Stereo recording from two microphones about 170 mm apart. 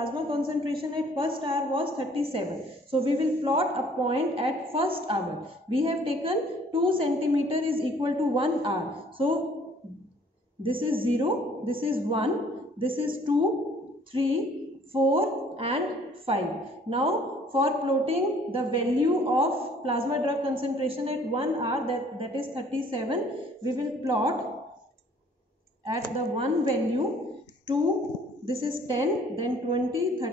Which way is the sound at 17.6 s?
30° right (ahead or behind).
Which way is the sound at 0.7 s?
30° right (ahead or behind).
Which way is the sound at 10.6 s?
30° right (ahead or behind).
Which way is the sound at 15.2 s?
35° right (ahead or behind).